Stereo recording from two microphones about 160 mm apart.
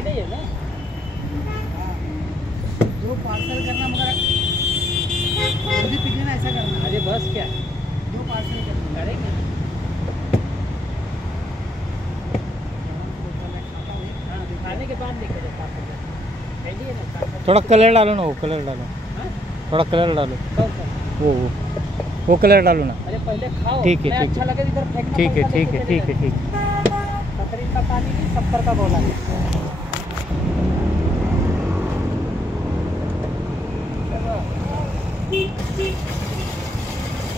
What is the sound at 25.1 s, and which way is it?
Speech, 5° left (ahead or behind).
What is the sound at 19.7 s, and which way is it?
Speech, 35° right (ahead or behind).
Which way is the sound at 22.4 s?
70° right (ahead or behind).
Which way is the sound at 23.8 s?
45° right (ahead or behind).